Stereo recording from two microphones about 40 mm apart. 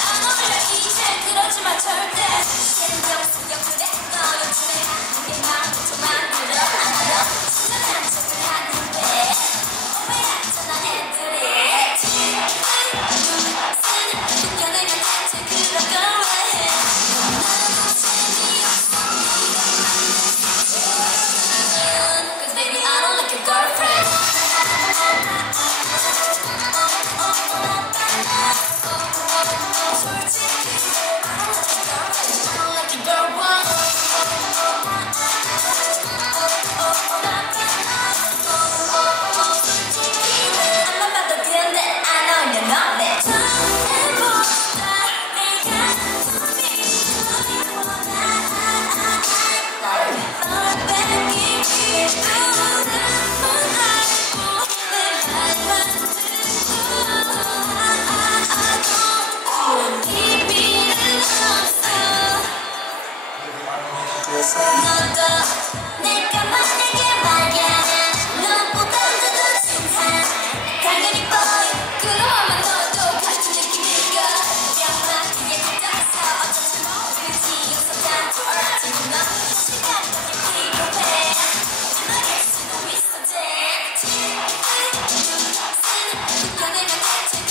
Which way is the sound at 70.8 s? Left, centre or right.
Centre.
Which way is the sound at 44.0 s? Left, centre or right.
Centre.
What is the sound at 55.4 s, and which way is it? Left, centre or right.
Music, centre.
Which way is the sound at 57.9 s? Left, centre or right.
Centre.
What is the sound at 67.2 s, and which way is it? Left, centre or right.
Music, centre.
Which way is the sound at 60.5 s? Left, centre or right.
Centre.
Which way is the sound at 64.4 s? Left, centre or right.
Centre.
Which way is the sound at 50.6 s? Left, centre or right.
Centre.